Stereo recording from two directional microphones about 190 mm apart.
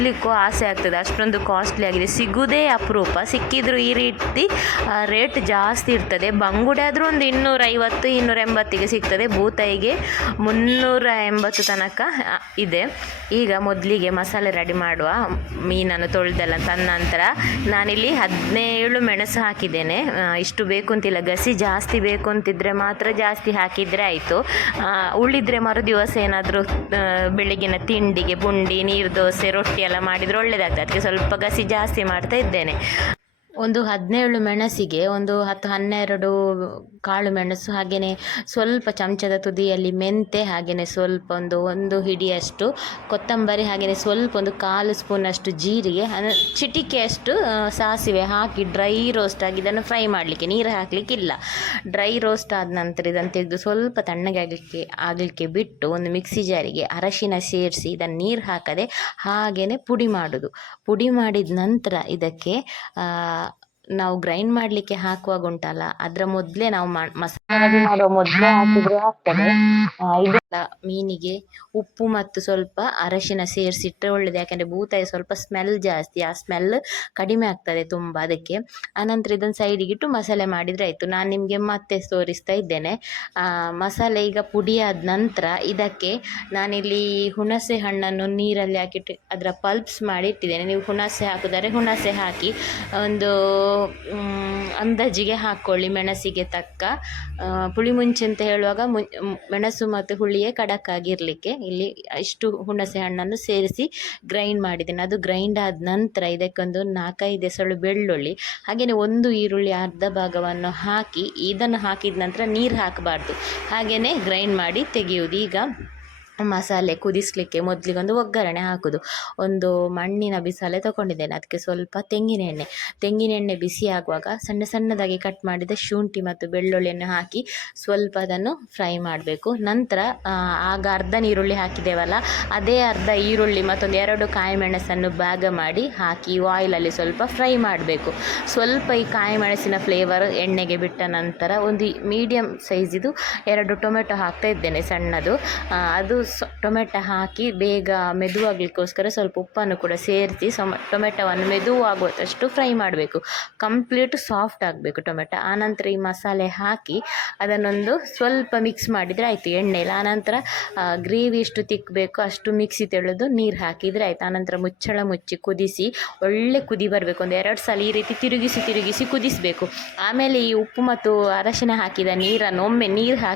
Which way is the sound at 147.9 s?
20° left (ahead or behind).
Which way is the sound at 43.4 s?
20° left (ahead or behind).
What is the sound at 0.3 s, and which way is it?
Speech, 25° left (ahead or behind).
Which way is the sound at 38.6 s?
20° left (ahead or behind).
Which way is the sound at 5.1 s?
25° left (ahead or behind).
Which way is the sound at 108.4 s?
20° left (ahead or behind).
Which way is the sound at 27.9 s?
15° right (ahead or behind).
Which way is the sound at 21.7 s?
20° left (ahead or behind).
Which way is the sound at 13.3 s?
15° left (ahead or behind).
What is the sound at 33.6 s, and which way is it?
A woman's voice, 25° left (ahead or behind).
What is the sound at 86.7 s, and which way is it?
A woman's voice, 10° left (ahead or behind).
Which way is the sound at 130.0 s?
20° left (ahead or behind).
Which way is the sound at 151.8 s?
20° left (ahead or behind).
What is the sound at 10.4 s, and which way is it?
Speech, 30° left (ahead or behind).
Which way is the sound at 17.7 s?
15° left (ahead or behind).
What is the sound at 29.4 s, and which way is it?
Speech, 15° left (ahead or behind).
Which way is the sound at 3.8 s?
15° right (ahead or behind).